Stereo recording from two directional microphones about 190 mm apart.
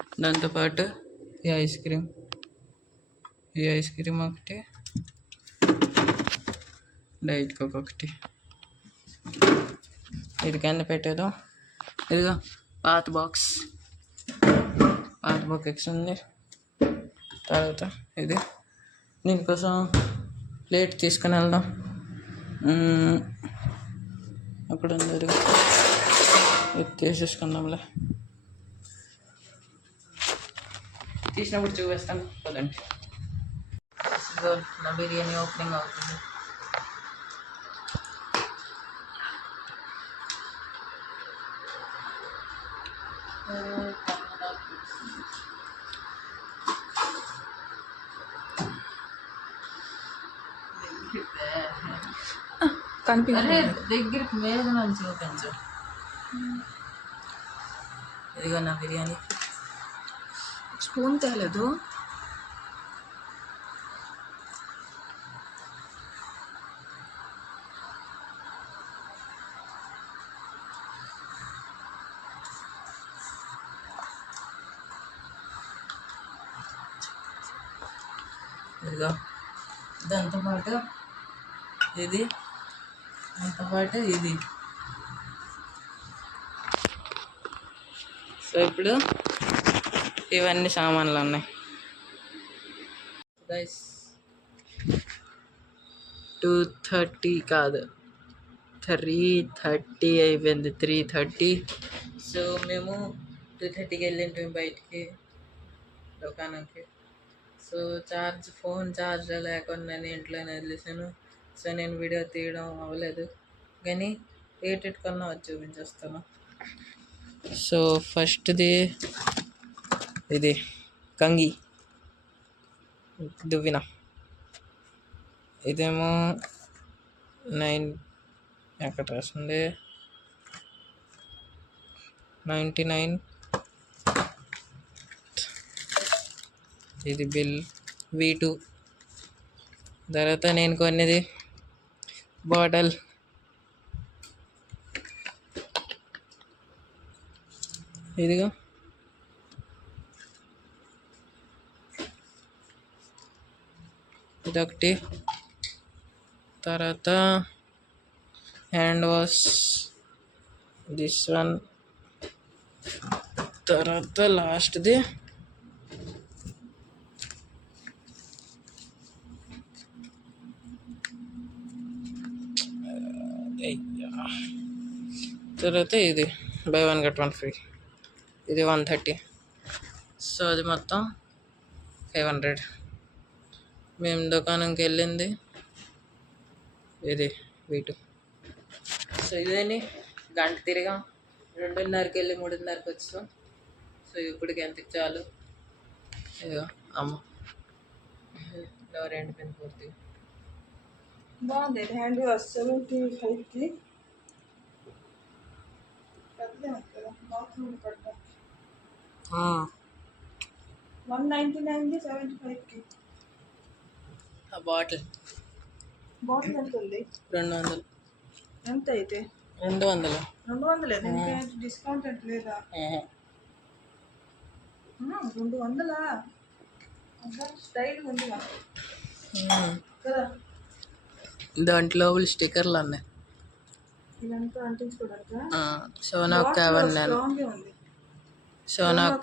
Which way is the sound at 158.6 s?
10° left (ahead or behind).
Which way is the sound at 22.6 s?
50° left (ahead or behind).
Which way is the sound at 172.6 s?
Centre (ahead or behind).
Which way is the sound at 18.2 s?
15° left (ahead or behind).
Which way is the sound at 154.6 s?
5° left (ahead or behind).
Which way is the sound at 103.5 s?
Centre (ahead or behind).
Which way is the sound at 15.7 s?
25° left (ahead or behind).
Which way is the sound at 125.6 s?
10° left (ahead or behind).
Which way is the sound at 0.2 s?
5° left (ahead or behind).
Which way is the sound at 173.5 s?
Centre (ahead or behind).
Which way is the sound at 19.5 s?
35° left (ahead or behind).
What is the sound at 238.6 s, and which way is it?
Speech, 10° left (ahead or behind).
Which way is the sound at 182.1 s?
5° left (ahead or behind).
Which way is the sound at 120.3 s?
10° left (ahead or behind).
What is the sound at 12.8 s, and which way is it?
Speech, 5° left (ahead or behind).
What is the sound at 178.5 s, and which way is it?
Speech, 5° left (ahead or behind).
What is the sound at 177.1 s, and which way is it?
Speech, 10° left (ahead or behind).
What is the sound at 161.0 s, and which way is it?
Speech, 10° left (ahead or behind).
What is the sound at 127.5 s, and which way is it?
Speech, 10° left (ahead or behind).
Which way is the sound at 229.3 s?
40° left (ahead or behind).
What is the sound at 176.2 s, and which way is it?
A man's voice, 10° right (ahead or behind).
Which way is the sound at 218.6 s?
40° left (ahead or behind).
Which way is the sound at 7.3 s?
5° left (ahead or behind).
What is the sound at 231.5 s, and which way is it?
Speech, 15° left (ahead or behind).